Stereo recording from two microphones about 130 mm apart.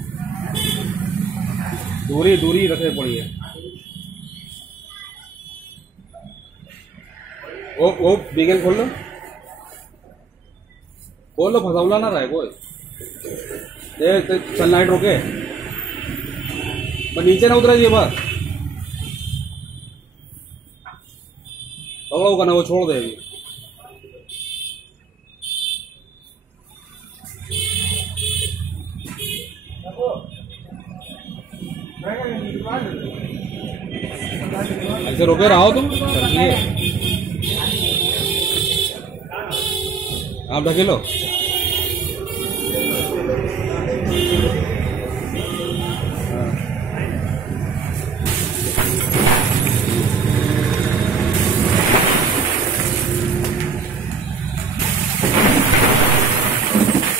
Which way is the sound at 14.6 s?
30° left (ahead or behind).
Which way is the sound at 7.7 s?
30° left (ahead or behind).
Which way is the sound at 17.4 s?
35° left (ahead or behind).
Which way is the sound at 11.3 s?
30° left (ahead or behind).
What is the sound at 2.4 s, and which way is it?
Speech, 15° left (ahead or behind).